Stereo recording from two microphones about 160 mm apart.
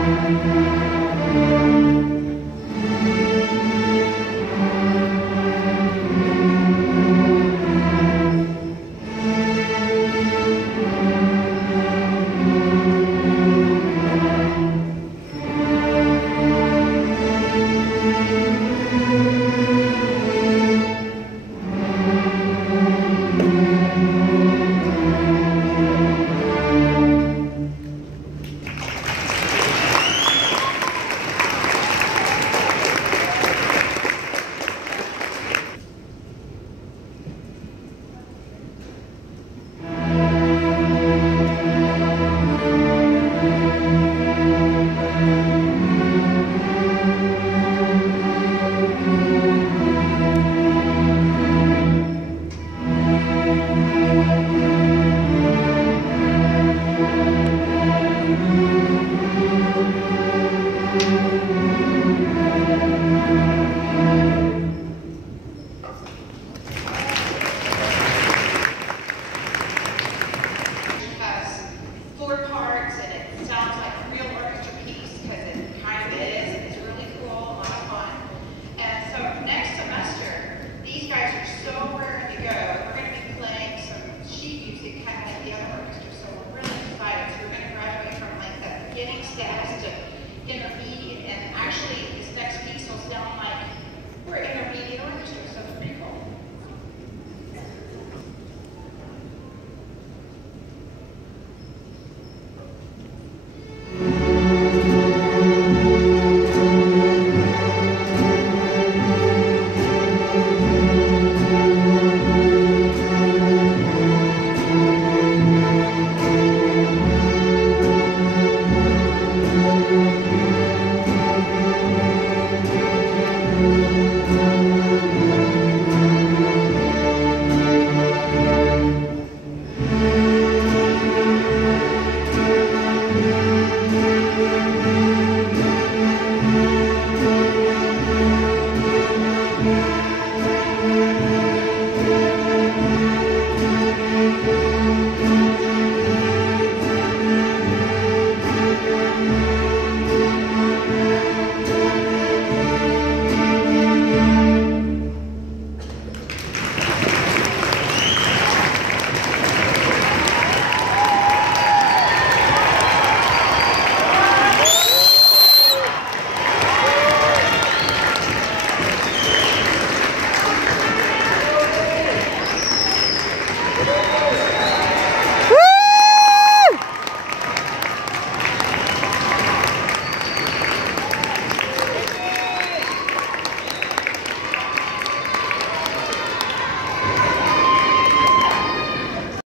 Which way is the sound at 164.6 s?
30° right (ahead or behind).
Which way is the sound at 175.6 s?
20° right (ahead or behind).